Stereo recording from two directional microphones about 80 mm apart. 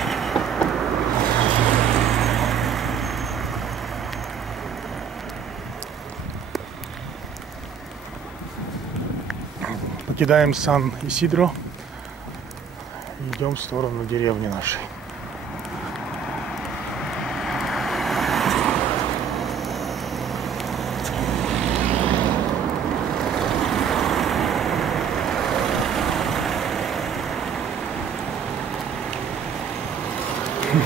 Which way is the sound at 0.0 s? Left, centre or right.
Centre.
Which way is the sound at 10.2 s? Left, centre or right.
Centre.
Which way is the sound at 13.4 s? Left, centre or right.
Left.